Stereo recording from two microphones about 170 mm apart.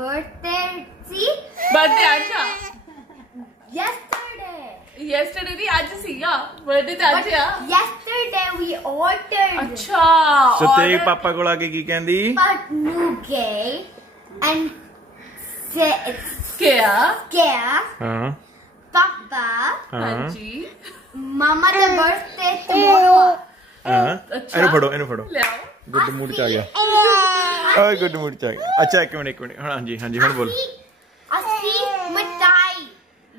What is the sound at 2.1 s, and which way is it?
Speech, 55° right (ahead or behind).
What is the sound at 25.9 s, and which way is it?
Speech, 30° right (ahead or behind).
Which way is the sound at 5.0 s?
Centre (ahead or behind).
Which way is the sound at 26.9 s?
15° right (ahead or behind).